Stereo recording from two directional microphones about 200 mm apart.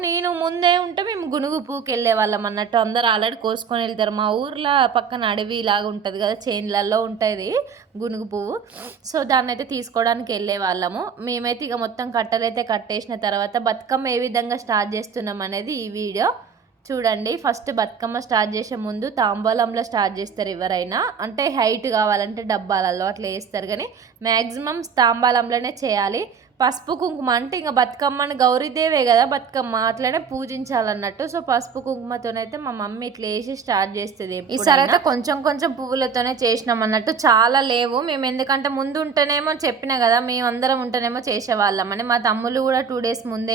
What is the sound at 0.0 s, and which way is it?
A woman's voice, 15° right (ahead or behind).